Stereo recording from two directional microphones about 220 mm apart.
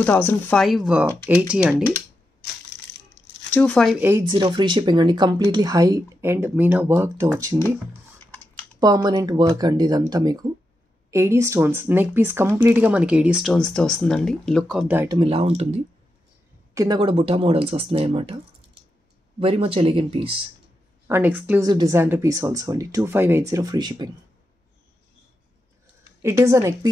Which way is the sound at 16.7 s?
15° right (ahead or behind).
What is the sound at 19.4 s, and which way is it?
Speech, 25° right (ahead or behind).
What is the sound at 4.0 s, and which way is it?
Speech, 15° right (ahead or behind).